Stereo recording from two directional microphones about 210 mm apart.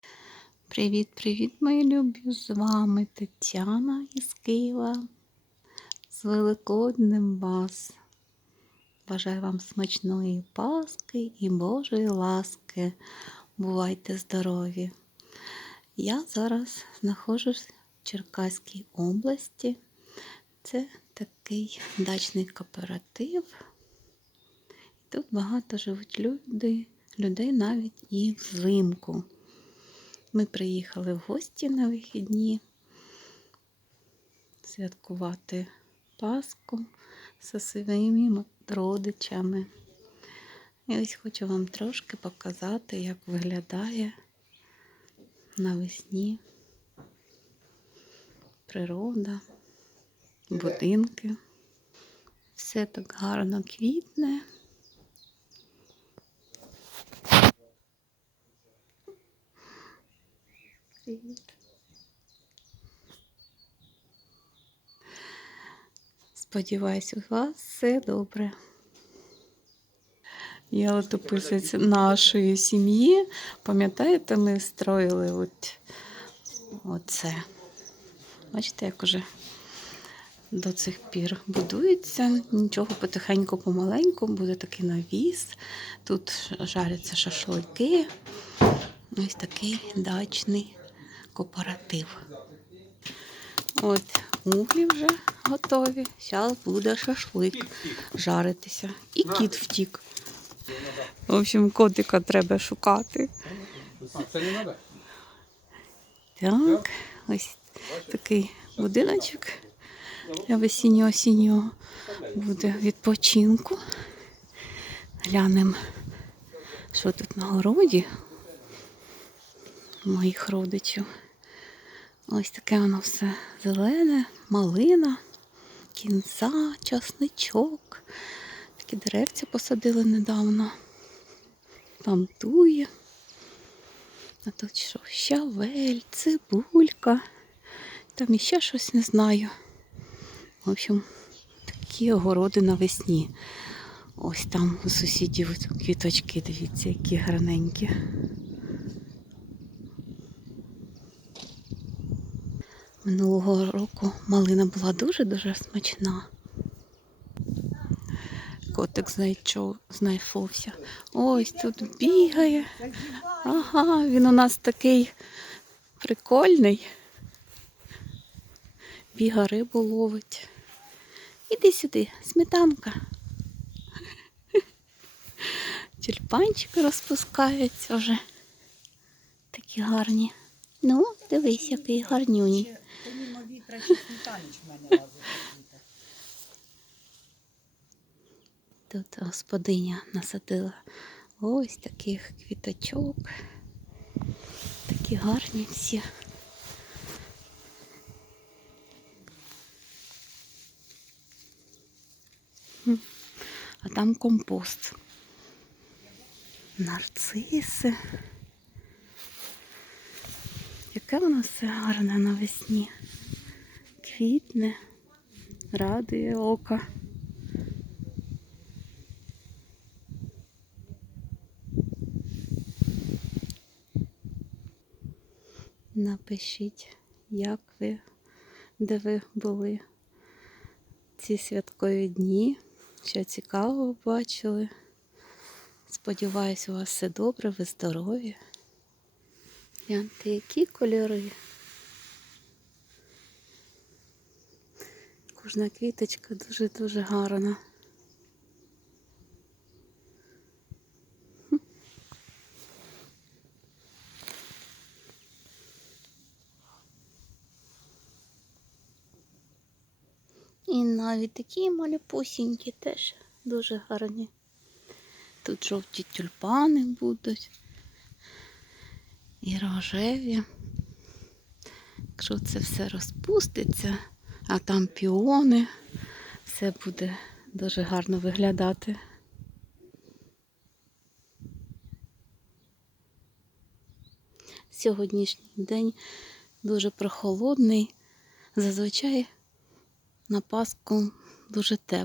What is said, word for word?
Привіт-привіт, мої любі! З вами Тетяна із Києва. З Великоднем вас! Бажаю вам смачної Пасхи і Божої ласки. Бувайте здорові! Я зараз знаходжусь в Черкаській області. Це такий дачний кооператив. Тут багато живуть люди, людей навіть і взимку. Ми приїхали в гості на вихідні святкувати Пасху зі своїми родичами. І ось хочу вам трошки показати, як виглядає навесні природа, будинки. Все так гарно квітне. Привіт. Сподіваюсь, у вас все добре. Я летописець нашої сім'ї. Пам'ятаєте, ми строїли от оце. Бачите, як уже до цих пір будується. Нічого, потихеньку, помаленьку. Буде такий навіс. Тут жаряться шашлики. Ось такий дачний кооператив. От углі вже готові. Зараз буде шашлик жаритися. І кіт втік. В общем, котика треба шукати. Так, ось такий будиночок для весіннього-осіннього буде відпочинку. Глянемо, що тут на городі моїх родичів. Ось таке воно все зелене, малина, кінза, часничок. Такі деревця посадили недавно. Там тує. А тут що? Щавель, цибулька. Там іще щось не знаю. В общем, такі огороди навесні. Ось там у сусідів квіточки, дивіться, які гарненькі. Минулого року малина була дуже-дуже смачна. Котик знайшов, знайшовся. Ось тут бігає. Ага, він у нас такий прикольний. Біга, рибу ловить. Іди сюди, сметанка. Тюльпанчики розпускаються вже. Такі гарні. Ну, дивись, який гарнюній. Тут господиня насадила ось таких квіточок. Такі гарні всі. А там компост. Нарциси. Яке воно все гарне навесні. Квітне, радує око. Напишіть, як ви, де ви були ці святкові дні, що цікавого бачили. Сподіваюсь, у вас все добре, ви здорові. Гляньте, які кольори. Кожна квіточка дуже-дуже гарна. І навіть такі малюпусінькі теж дуже гарні. Тут жовті тюльпани будуть. І рожеві. Якщо це все розпуститься, а там піони, все буде дуже гарно виглядати. Сьогоднішній день дуже прохолодний. Зазвичай на Пасху дуже тепло.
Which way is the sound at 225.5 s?
5° left (ahead or behind).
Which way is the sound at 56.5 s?
15° left (ahead or behind).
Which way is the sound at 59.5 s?
Centre (ahead or behind).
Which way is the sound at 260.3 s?
Centre (ahead or behind).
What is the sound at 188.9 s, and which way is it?
Speech, centre (ahead or behind).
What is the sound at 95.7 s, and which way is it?
Speech, centre (ahead or behind).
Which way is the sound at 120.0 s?
Centre (ahead or behind).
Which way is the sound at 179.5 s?
5° left (ahead or behind).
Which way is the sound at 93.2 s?
Centre (ahead or behind).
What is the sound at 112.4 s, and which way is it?
Speech, 5° right (ahead or behind).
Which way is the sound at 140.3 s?
Centre (ahead or behind).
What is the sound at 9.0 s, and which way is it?
Speech, 5° left (ahead or behind).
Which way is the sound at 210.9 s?
10° left (ahead or behind).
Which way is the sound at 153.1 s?
Centre (ahead or behind).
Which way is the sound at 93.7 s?
10° left (ahead or behind).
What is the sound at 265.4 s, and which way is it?
Speech, 5° right (ahead or behind).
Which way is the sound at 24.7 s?
5° left (ahead or behind).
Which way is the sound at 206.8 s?
10° left (ahead or behind).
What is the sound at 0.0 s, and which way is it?
Speech, centre (ahead or behind).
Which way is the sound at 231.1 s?
Centre (ahead or behind).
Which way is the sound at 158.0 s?
Centre (ahead or behind).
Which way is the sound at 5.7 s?
10° left (ahead or behind).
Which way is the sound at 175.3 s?
Centre (ahead or behind).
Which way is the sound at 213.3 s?
20° left (ahead or behind).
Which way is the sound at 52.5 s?
Centre (ahead or behind).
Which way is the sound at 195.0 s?
5° right (ahead or behind).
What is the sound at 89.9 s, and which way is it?
Speech, centre (ahead or behind).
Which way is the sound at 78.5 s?
Centre (ahead or behind).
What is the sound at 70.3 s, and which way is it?
Speech, centre (ahead or behind).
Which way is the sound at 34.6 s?
5° left (ahead or behind).